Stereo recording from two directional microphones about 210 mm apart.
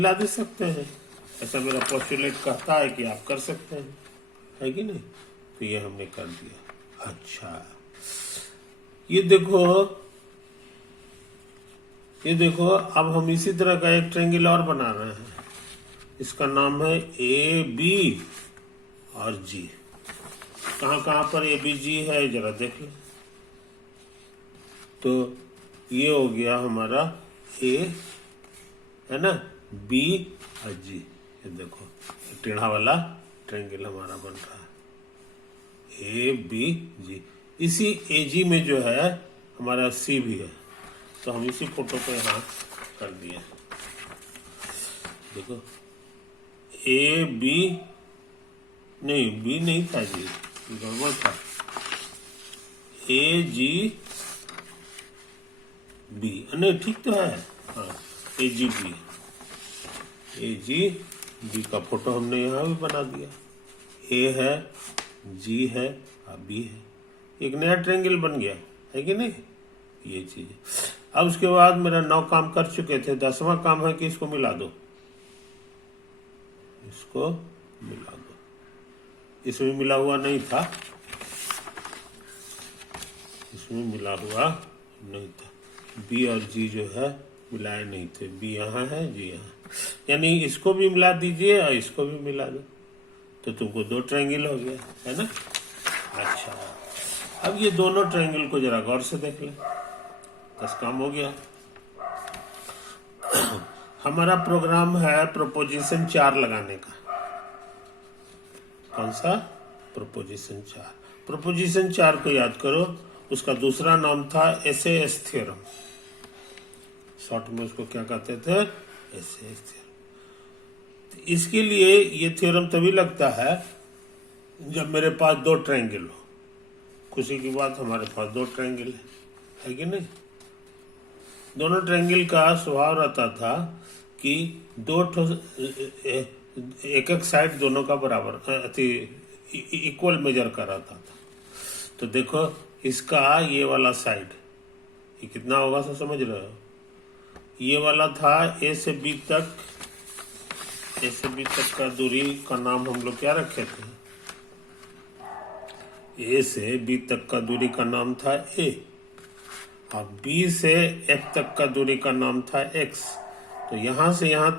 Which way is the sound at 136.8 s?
20° right (ahead or behind).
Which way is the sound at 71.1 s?
20° right (ahead or behind).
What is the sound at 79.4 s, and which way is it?
A man's voice, 20° right (ahead or behind).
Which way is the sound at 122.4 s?
25° right (ahead or behind).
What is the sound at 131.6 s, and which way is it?
A man's voice, 20° right (ahead or behind).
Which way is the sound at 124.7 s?
20° right (ahead or behind).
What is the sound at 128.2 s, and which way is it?
A man's voice, 25° right (ahead or behind).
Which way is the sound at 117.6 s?
20° right (ahead or behind).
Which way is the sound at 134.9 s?
15° right (ahead or behind).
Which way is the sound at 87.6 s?
20° right (ahead or behind).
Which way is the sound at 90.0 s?
20° right (ahead or behind).